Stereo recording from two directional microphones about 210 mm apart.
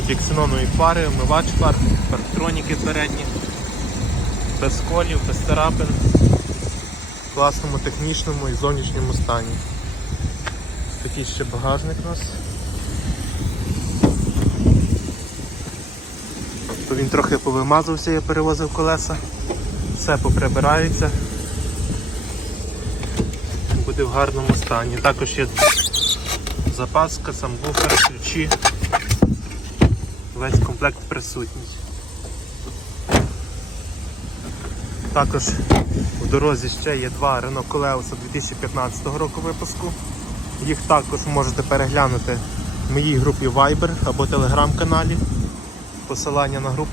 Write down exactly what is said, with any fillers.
Ксенонові фари, омивач фар, парктроніки передні, без сколів, без царапин, в класному технічному і зовнішньому стані. Такий ще багажник у нас. Тобто він трохи повимазався, я перевозив колеса. Все поприбирається. Буде в гарному стані. Також є запаска, самбуфер, ключі. Весь комплект присутній. Також в дорозі ще є два Renault Koleos дві тисячі п'ятнадцятого року випуску. Їх також можете переглянути в моїй групі Viber або Telegram каналі. Посилання на групу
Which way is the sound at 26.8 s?
Centre (ahead or behind).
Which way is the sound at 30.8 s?
10° left (ahead or behind).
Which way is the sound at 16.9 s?
15° left (ahead or behind).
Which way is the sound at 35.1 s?
15° left (ahead or behind).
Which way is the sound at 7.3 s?
15° left (ahead or behind).